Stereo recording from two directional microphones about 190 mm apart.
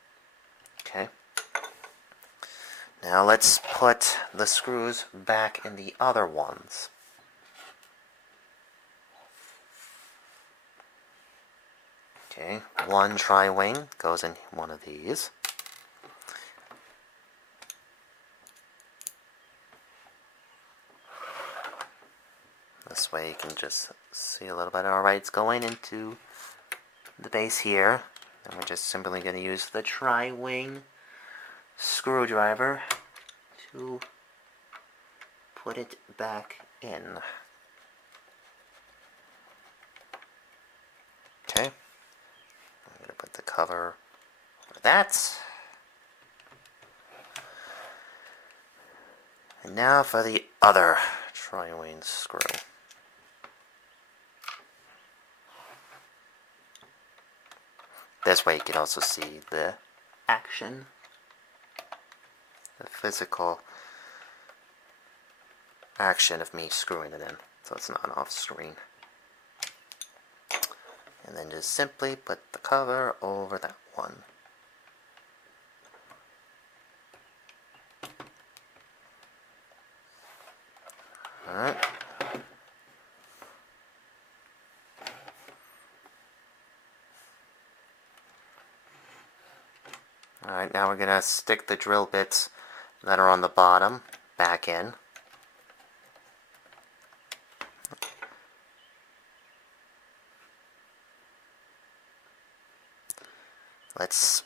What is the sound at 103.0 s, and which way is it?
Clicking, 15° left (ahead or behind).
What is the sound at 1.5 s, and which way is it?
Dishes, 5° left (ahead or behind).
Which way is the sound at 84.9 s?
5° left (ahead or behind).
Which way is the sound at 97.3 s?
5° left (ahead or behind).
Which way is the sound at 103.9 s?
15° left (ahead or behind).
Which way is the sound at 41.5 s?
15° left (ahead or behind).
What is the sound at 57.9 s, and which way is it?
Speech, 15° left (ahead or behind).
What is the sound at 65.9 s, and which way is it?
Speech, 15° left (ahead or behind).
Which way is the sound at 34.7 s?
Centre (ahead or behind).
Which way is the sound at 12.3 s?
15° left (ahead or behind).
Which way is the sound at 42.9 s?
15° left (ahead or behind).